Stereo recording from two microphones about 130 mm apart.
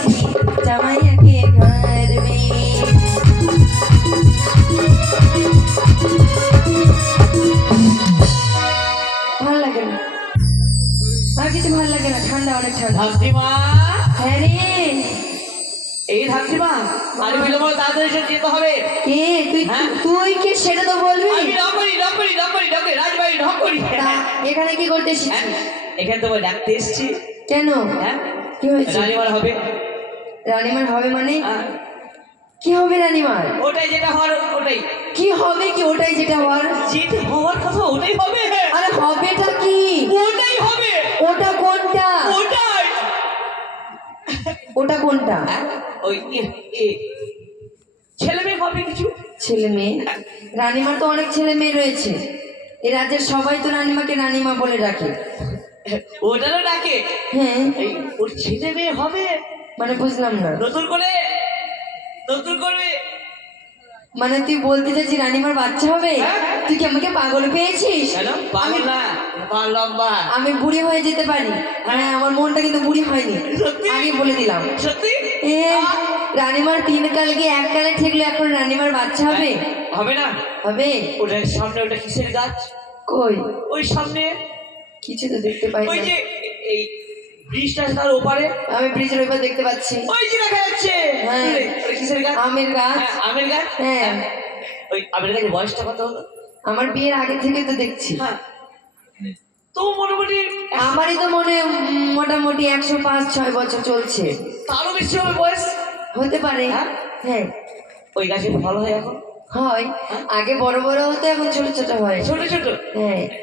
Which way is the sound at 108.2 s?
20° right (ahead or behind).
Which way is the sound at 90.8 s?
25° right (ahead or behind).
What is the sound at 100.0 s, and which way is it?
Speech, 25° right (ahead or behind).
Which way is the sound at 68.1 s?
25° right (ahead or behind).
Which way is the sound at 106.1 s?
20° right (ahead or behind).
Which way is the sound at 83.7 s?
25° right (ahead or behind).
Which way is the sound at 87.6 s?
25° right (ahead or behind).